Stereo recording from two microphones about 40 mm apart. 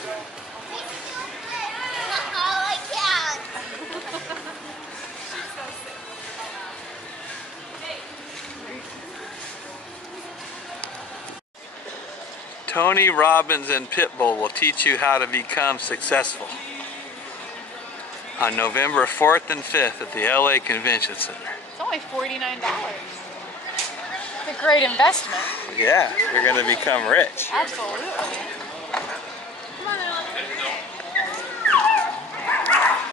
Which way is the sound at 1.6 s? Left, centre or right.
Centre.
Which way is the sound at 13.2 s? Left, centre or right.
Left.